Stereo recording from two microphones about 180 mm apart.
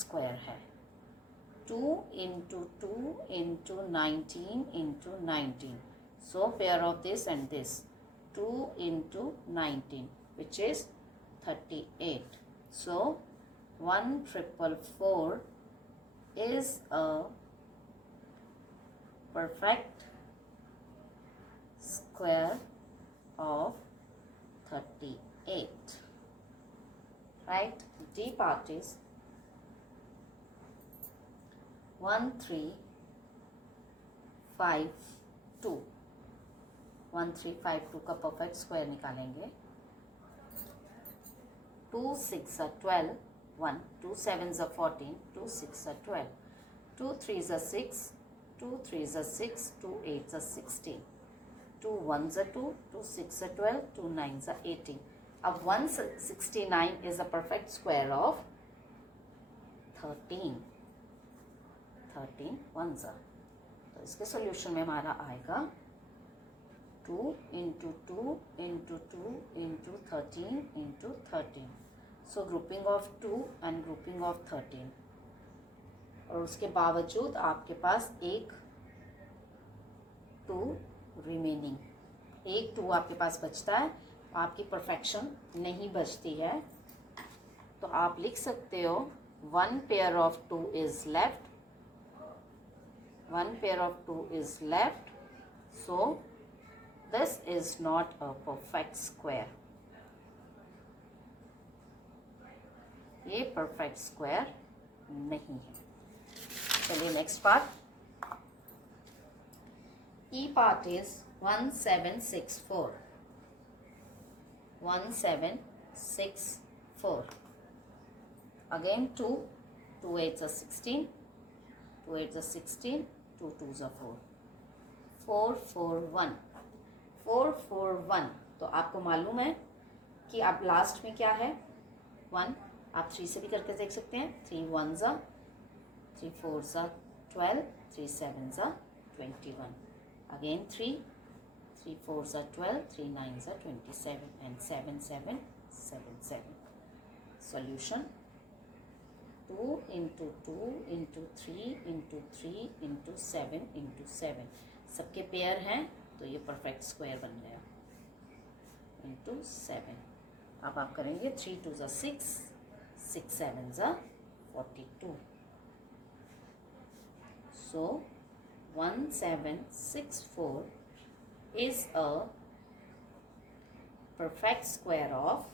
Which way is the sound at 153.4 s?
35° left (ahead or behind).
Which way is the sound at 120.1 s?
35° left (ahead or behind).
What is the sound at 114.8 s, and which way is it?
Speech, 35° left (ahead or behind).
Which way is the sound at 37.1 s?
20° left (ahead or behind).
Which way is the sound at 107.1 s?
20° left (ahead or behind).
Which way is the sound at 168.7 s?
35° left (ahead or behind).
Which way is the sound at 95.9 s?
10° left (ahead or behind).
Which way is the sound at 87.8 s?
15° left (ahead or behind).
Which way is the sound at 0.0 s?
25° left (ahead or behind).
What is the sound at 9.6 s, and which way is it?
A woman's voice, 25° left (ahead or behind).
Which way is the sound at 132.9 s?
30° left (ahead or behind).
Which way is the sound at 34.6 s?
20° left (ahead or behind).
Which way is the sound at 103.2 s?
15° left (ahead or behind).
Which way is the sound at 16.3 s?
25° left (ahead or behind).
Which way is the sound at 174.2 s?
35° left (ahead or behind).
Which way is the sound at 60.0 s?
10° left (ahead or behind).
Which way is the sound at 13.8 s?
25° left (ahead or behind).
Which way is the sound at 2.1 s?
25° left (ahead or behind).